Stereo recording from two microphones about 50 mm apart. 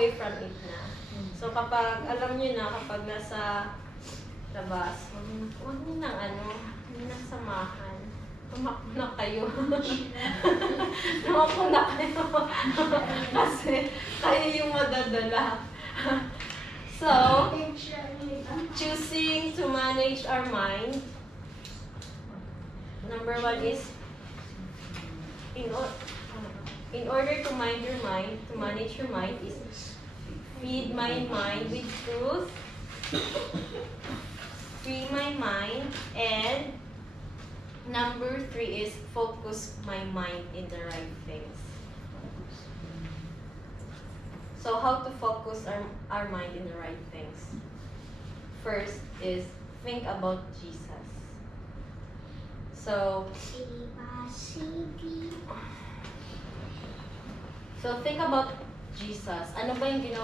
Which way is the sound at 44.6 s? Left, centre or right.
Centre.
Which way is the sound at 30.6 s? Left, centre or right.
Centre.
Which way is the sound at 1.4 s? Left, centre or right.
Centre.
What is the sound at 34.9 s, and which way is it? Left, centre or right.
A woman's voice, centre.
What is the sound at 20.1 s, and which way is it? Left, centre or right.
A woman's voice, centre.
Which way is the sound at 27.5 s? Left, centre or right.
Centre.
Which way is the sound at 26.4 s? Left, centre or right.
Centre.